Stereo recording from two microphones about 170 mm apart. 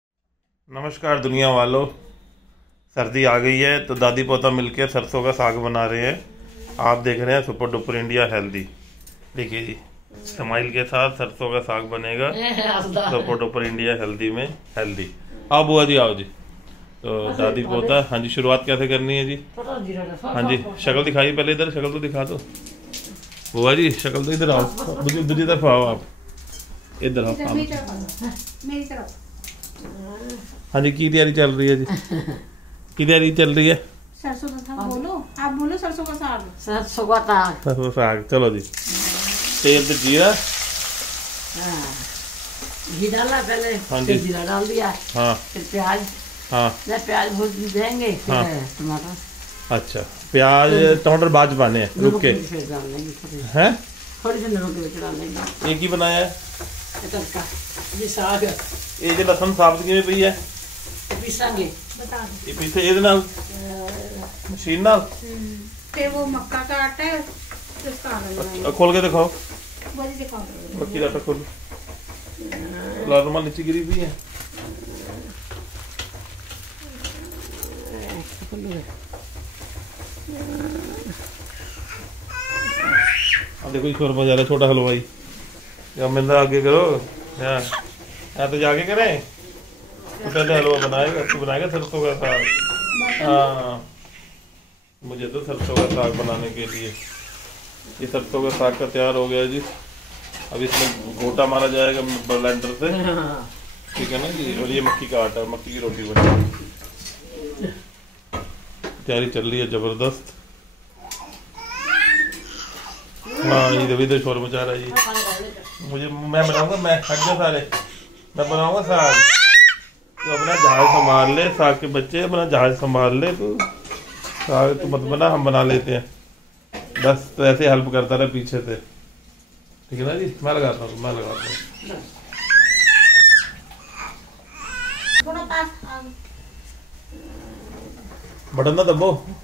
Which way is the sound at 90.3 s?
5° right (ahead or behind).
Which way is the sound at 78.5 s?
85° right.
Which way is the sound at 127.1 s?
5° left (ahead or behind).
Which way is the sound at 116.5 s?
Centre (ahead or behind).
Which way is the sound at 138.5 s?
25° right (ahead or behind).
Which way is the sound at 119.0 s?
5° left (ahead or behind).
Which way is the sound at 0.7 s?
5° right (ahead or behind).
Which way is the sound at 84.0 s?
45° right (ahead or behind).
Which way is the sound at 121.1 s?
5° left (ahead or behind).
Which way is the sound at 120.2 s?
5° left (ahead or behind).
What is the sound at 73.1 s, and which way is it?
A man's voice, 15° right (ahead or behind).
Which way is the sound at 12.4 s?
60° right (ahead or behind).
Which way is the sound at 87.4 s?
5° right (ahead or behind).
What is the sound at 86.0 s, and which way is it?
A man's voice, 10° right (ahead or behind).